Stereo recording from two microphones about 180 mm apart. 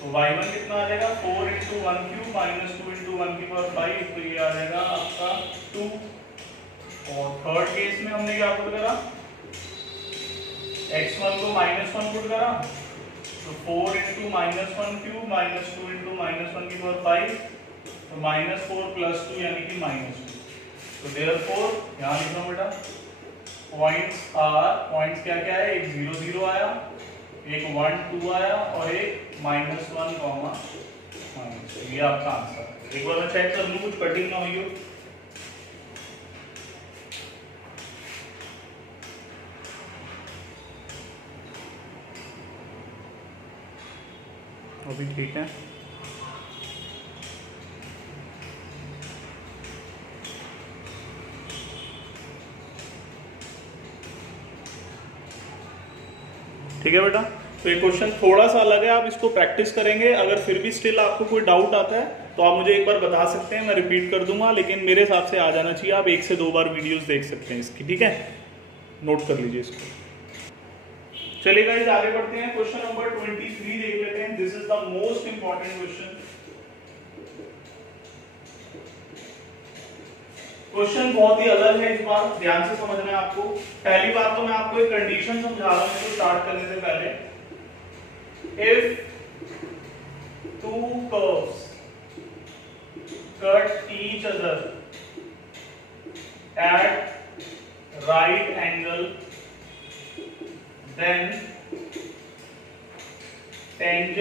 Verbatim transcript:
तो Y one कितना आ जाएगा four into one cube minus two into one की पावर फाइव, तो ये आ जाएगा आपका टू। और थर्ड केस में हमने क्या पुट करा, एक्स वन को माइनस वन पुट करा, तो four into minus one cube minus two into minus one की पावर फाइव, तो माइनस फोर प्लस टू यानी कि माइनस टू। तो देयरफॉर यहाँ लिख लो बेटा, पॉइंट्स आर, पॉइंट्स क्या क्या है, एक जीरो जीरो आया, एक वन टू आया और एक माइनस वन कॉमा माइनस, ये आपका आंसर। एक बार चेक कर लूँ कुछ कटिंग ना हुई हो। अभी ठीक है। ठीक है बेटा, तो ये क्वेश्चन थोड़ा सा अलग है, आप इसको प्रैक्टिस करेंगे। अगर फिर भी स्टिल आपको कोई डाउट आता है तो आप मुझे एक बार बता सकते हैं, मैं रिपीट कर दूंगा, लेकिन मेरे हिसाब से आ जाना चाहिए। आप एक से दो बार वीडियोस देख सकते हैं इसकी, ठीक है, नोट कर लीजिए इसको। चलिए गाइस आगे बढ़ते हैं, क्वेश्चन नंबर तेईस देख लेते हैं। This is the most important question. Question बहुत ही अलग है इस बार, ध्यान से समझना है आपको। पहली बात तो मैं आपको एक कंडीशन समझा रहा हूं इसको स्टार्ट करने से पहले। If two curves cut each other at right angle, then tangent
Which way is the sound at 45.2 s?
20° right (ahead or behind).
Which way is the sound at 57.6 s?
45° right (ahead or behind).